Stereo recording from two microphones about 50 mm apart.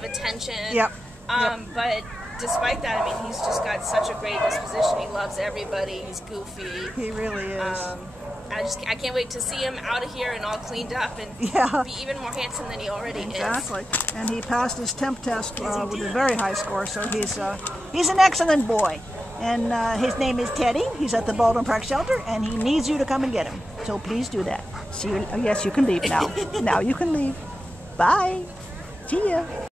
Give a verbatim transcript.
attention. Yep. Um, yep. But despite that, I mean, he's just got such a great disposition. He loves everybody. He's goofy. He really is. Um, I just I can't wait to see him out of here and all cleaned up and yeah. be even more handsome than he already exactly. is. Exactly. And he passed his temp test uh, with a very high score, so he's uh, he's an excellent boy. And uh, his name is Teddy. He's at the Baldwin Park Shelter, and he needs you to come and get him. So please do that. See you. Oh, yes, you can leave now. Now you can leave. Bye. See ya.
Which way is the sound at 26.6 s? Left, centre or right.
Centre.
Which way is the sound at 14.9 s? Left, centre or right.
Centre.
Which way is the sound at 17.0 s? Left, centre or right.
Left.